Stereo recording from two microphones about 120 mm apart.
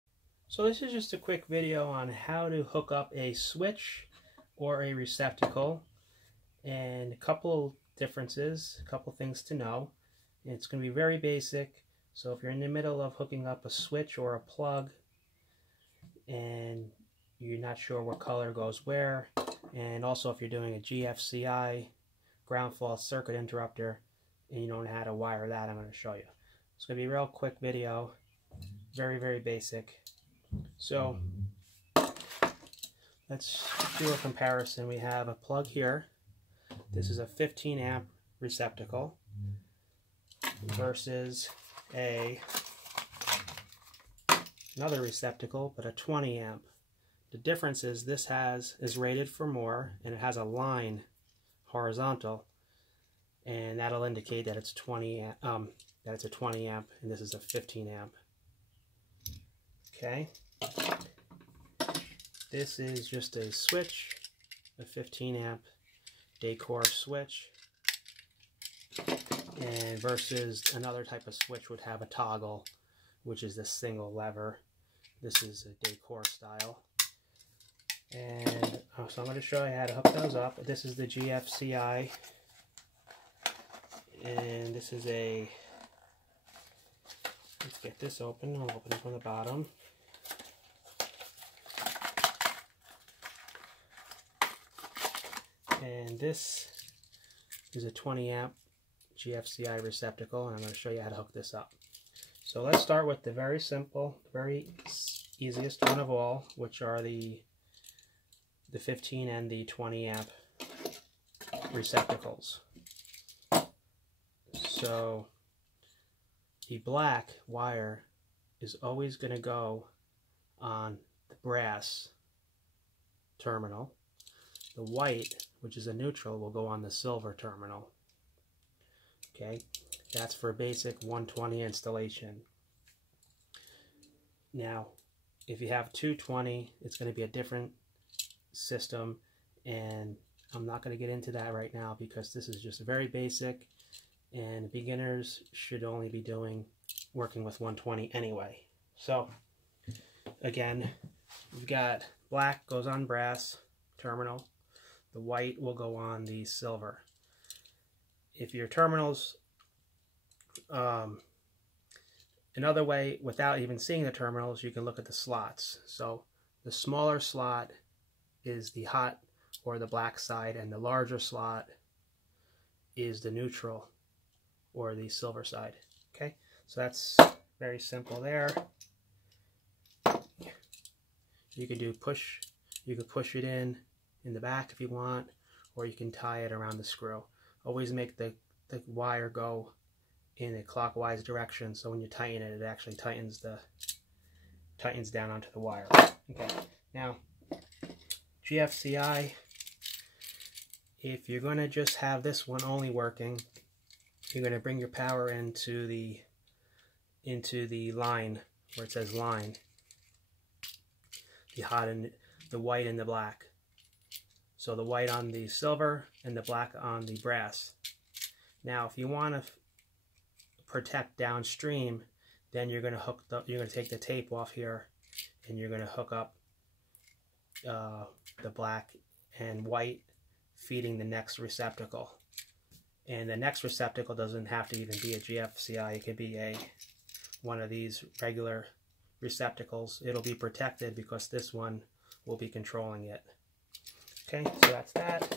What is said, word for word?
So this is just a quick video on how to hook up a switch or a receptacle, and a couple of differences, a couple things to know. It's going to be very basic, so if you're in the middle of hooking up a switch or a plug and you're not sure what color goes where, and also if you're doing a G F C I, ground fault circuit interrupter, and you don't know how to wire that, I'm going to show you. It's going to be a real quick video, very, very basic. So let's do a comparison. We have a plug here. This is a fifteen amp receptacle versus a another receptacle, but a twenty amp. The difference is this has is rated for more, and it has a line horizontal, and that'll indicate that it's twenty amp, um that it's a twenty amp, and this is a fifteen amp. Okay. This is just a switch, a fifteen amp Dacor switch, and versus another type of switch would have a toggle, which is the single lever. This is a Dacor style. And oh, so I'm going to show you how to hook those up. This is the G F C I, and this is a, let's get this open. I'll open it from the bottom. And this is a twenty amp G F C I receptacle, and I'm going to show you how to hook this up. So let's start with the very simple, very easiest one of all, which are the the fifteen and the twenty amp receptacles. So the black wire is always going to go on the brass terminal. The white, which is a neutral, will go on the silver terminal. Okay, that's for basic one twenty installation. Now, if you have two twenty, it's going to be a different system, and I'm not going to get into that right now because this is just very basic, and beginners should only be doing working with one twenty anyway. So, again, we've got black goes on brass terminal. The white will go on the silver. If your terminals, um, another way, without even seeing the terminals, you can look at the slots. So the smaller slot is the hot or the black side, and the larger slot is the neutral or the silver side. Okay, so that's very simple there. You can do push, you can push it in in the back if you want, or you can tie it around the screw. Always make the, the wire go in a clockwise direction, so when you tighten it, it actually tightens the tightens down onto the wire. Okay, now G F C I, if you're going to just have this one only working, you're going to bring your power into the into the line where it says line, the hot and the white and the black. So the white on the silver and the black on the brass. Now, if you want to protect downstream, then you're going to hook the, you're going to take the tape off here, and you're going to hook up uh, the black and white, feeding the next receptacle. And the next receptacle doesn't have to even be a G F C I. It could be a one of these regular receptacles. It'll be protected because this one will be controlling it. Okay, so that's that.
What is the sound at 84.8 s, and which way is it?
Speech, 45° right (ahead or behind).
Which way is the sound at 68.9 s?
Centre (ahead or behind).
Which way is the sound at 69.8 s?
30° right (ahead or behind).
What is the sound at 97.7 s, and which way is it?
Speech, 40° right (ahead or behind).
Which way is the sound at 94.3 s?
Centre (ahead or behind).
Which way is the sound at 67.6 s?
5° right (ahead or behind).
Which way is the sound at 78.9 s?
30° right (ahead or behind).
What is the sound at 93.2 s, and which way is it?
Crushing, 10° right (ahead or behind).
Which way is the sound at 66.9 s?
40° right (ahead or behind).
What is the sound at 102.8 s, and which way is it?
Speech, 35° right (ahead or behind).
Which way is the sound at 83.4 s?
35° right (ahead or behind).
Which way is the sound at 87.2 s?
45° right (ahead or behind).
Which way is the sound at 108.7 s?
40° right (ahead or behind).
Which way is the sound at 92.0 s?
10° right (ahead or behind).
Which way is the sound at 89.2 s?
55° right (ahead or behind).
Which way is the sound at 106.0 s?
35° right (ahead or behind).